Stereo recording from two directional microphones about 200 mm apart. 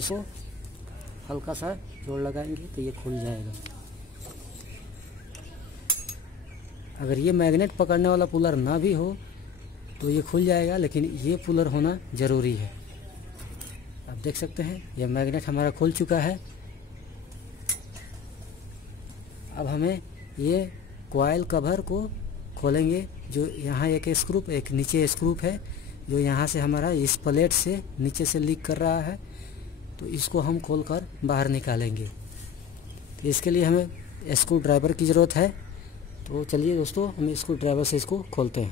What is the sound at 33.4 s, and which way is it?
Speech, 45° left (ahead or behind).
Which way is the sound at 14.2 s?
50° left (ahead or behind).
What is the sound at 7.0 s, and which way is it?
Speech, 50° left (ahead or behind).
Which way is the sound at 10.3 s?
50° left (ahead or behind).